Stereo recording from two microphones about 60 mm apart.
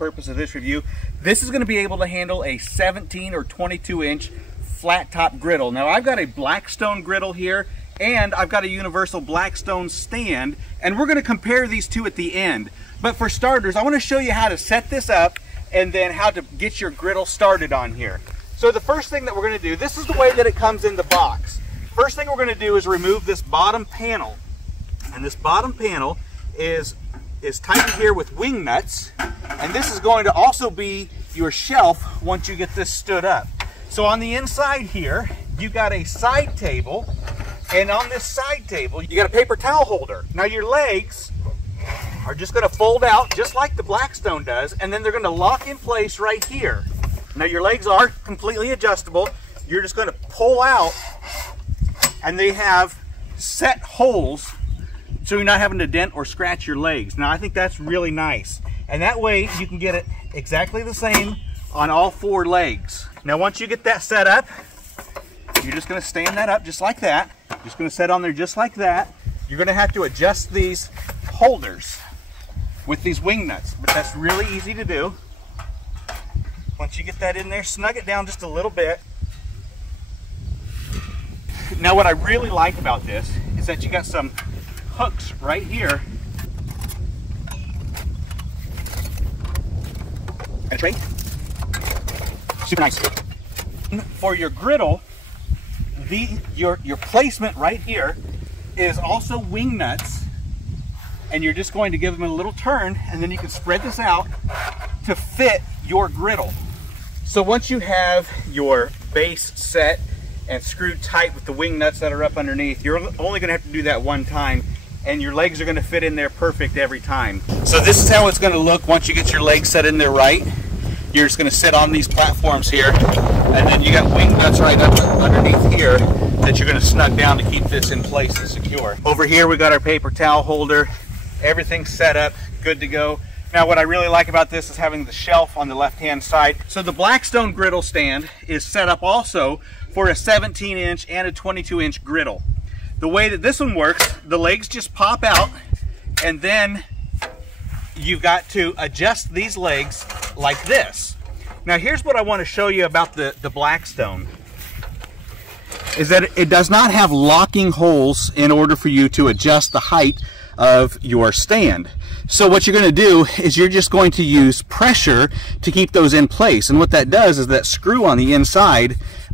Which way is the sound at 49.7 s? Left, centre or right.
Right.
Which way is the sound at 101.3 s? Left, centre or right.
Centre.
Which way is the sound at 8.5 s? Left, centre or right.
Centre.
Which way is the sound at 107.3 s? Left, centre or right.
Left.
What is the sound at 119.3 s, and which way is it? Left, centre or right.
Speech, centre.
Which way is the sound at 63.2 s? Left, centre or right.
Right.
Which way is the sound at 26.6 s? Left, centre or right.
Centre.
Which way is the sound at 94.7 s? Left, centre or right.
Right.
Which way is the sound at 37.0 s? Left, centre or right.
Centre.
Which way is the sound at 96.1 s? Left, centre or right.
Right.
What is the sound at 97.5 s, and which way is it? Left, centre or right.
Speech, right.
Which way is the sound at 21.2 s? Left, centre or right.
Centre.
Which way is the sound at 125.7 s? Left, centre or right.
Centre.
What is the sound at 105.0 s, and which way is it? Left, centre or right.
Speech, right.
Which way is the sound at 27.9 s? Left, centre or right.
Centre.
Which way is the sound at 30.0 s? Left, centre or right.
Right.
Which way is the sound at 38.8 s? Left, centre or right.
Right.